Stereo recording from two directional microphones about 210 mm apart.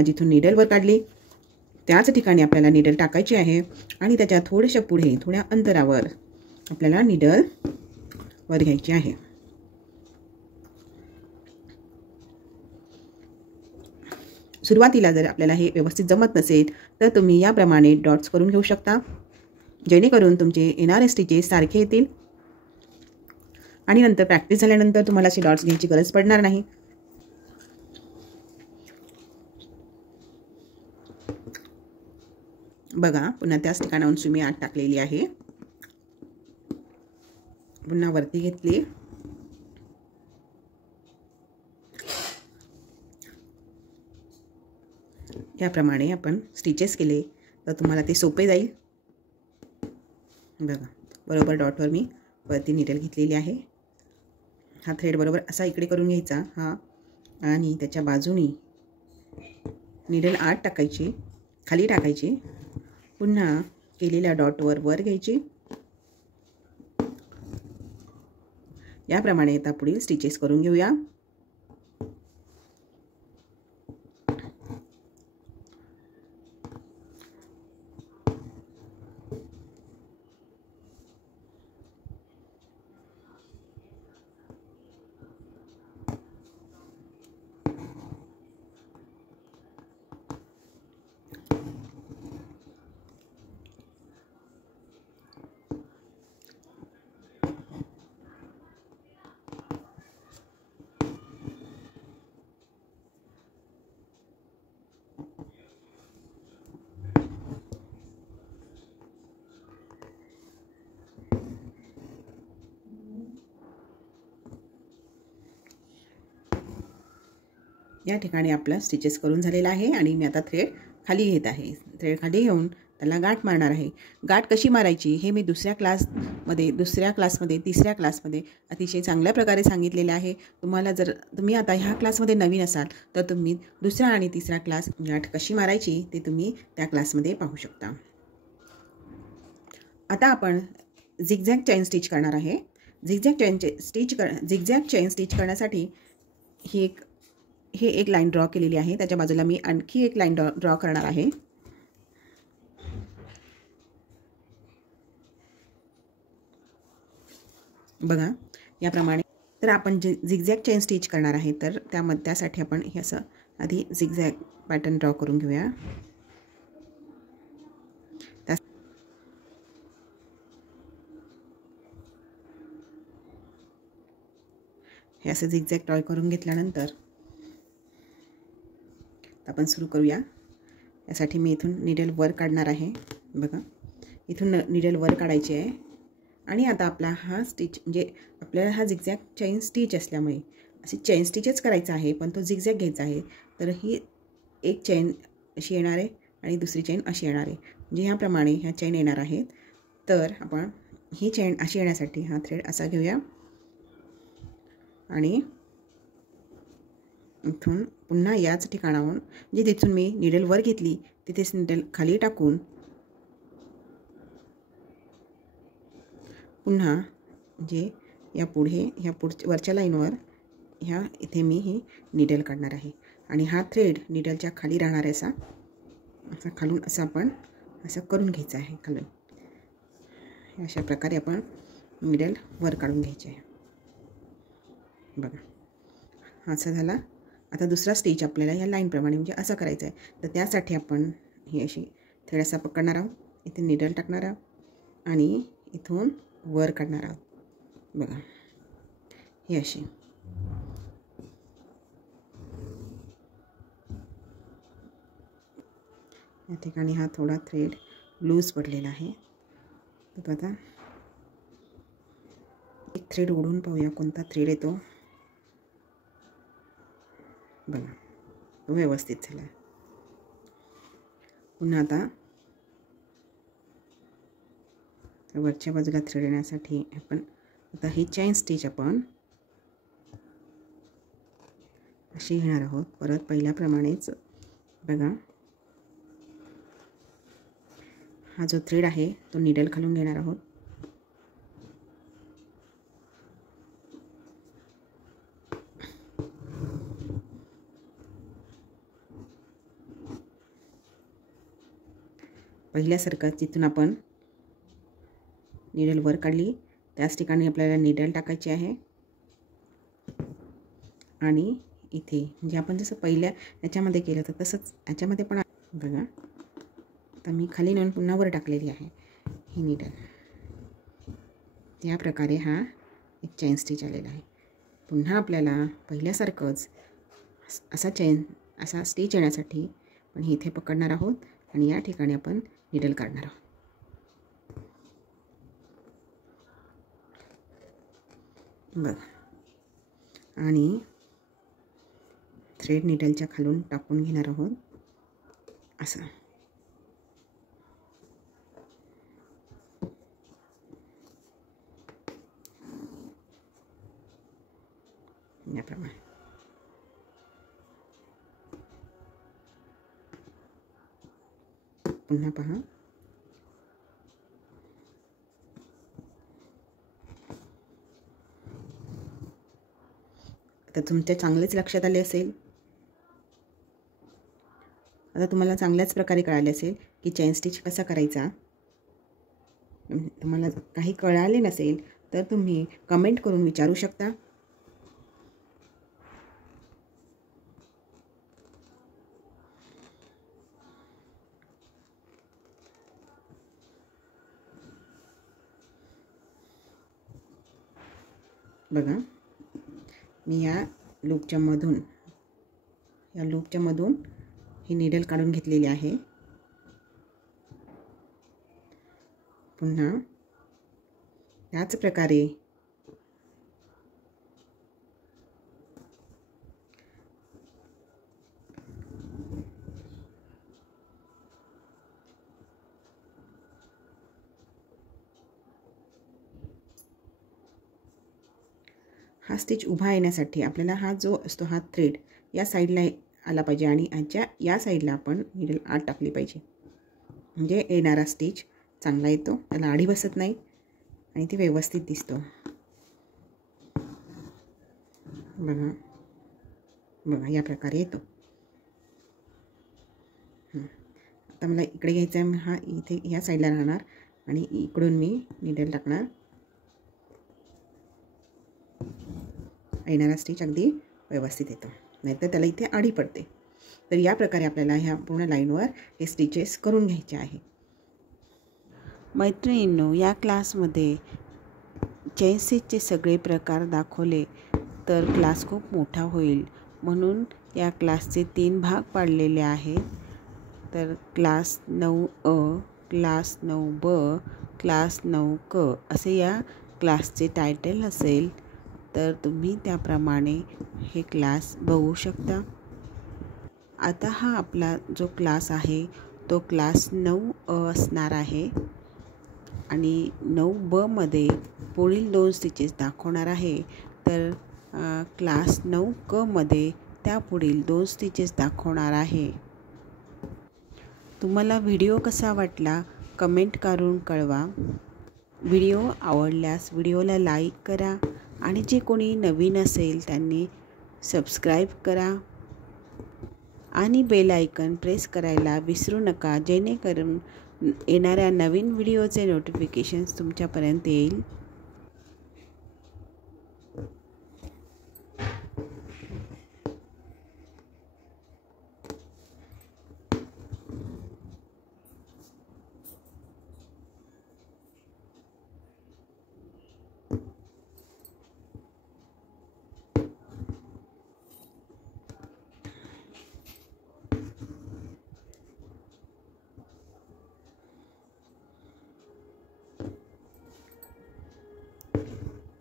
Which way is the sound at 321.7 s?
55° right (ahead or behind).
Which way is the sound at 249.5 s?
50° right (ahead or behind).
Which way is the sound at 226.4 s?
50° right (ahead or behind).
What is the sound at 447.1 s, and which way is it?
Speech, 45° right (ahead or behind).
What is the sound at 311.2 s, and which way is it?
Speech, 50° right (ahead or behind).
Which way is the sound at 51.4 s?
50° right (ahead or behind).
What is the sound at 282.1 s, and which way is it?
Speech, 55° right (ahead or behind).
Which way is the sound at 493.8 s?
45° right (ahead or behind).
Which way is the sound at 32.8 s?
50° right (ahead or behind).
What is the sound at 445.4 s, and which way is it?
Speech, 45° right (ahead or behind).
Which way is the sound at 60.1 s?
50° right (ahead or behind).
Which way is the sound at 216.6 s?
55° right (ahead or behind).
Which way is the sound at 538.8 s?
15° left (ahead or behind).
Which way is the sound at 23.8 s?
45° right (ahead or behind).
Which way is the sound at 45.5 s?
50° right (ahead or behind).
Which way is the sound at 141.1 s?
45° right (ahead or behind).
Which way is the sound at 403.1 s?
45° right (ahead or behind).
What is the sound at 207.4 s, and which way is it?
Speech, 45° right (ahead or behind).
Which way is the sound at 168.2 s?
55° right (ahead or behind).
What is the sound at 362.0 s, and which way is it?
Speech, 50° right (ahead or behind).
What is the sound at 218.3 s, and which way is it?
Speech, 50° right (ahead or behind).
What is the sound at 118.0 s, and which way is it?
Speech, 50° right (ahead or behind).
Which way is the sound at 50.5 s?
50° right (ahead or behind).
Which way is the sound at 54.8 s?
50° right (ahead or behind).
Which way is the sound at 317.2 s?
50° right (ahead or behind).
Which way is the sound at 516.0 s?
45° right (ahead or behind).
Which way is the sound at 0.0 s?
45° right (ahead or behind).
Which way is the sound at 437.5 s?
45° right (ahead or behind).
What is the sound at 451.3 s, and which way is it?
Speech, 45° right (ahead or behind).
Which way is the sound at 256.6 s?
50° right (ahead or behind).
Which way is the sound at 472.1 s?
45° right (ahead or behind).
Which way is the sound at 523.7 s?
40° right (ahead or behind).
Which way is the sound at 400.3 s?
50° right (ahead or behind).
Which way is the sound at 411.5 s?
50° right (ahead or behind).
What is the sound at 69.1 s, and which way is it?
Speech, 50° right (ahead or behind).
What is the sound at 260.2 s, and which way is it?
Speech, 50° right (ahead or behind).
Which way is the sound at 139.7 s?
45° right (ahead or behind).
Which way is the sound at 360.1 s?
10° left (ahead or behind).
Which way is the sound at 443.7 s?
10° left (ahead or behind).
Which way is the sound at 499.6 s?
45° right (ahead or behind).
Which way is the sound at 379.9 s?
35° right (ahead or behind).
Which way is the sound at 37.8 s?
50° right (ahead or behind).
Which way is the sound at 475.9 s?
40° right (ahead or behind).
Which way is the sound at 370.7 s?
50° right (ahead or behind).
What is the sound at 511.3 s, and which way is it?
Speech, 40° right (ahead or behind).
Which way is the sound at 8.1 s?
45° right (ahead or behind).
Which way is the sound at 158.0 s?
50° right (ahead or behind).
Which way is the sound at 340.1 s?
55° right (ahead or behind).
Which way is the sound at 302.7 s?
50° right (ahead or behind).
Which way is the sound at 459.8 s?
50° right (ahead or behind).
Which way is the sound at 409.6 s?
45° right (ahead or behind).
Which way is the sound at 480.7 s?
45° right (ahead or behind).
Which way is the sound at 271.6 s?
50° right (ahead or behind).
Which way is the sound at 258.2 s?
50° right (ahead or behind).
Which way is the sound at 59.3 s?
10° left (ahead or behind).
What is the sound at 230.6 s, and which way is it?
Speech, 50° right (ahead or behind).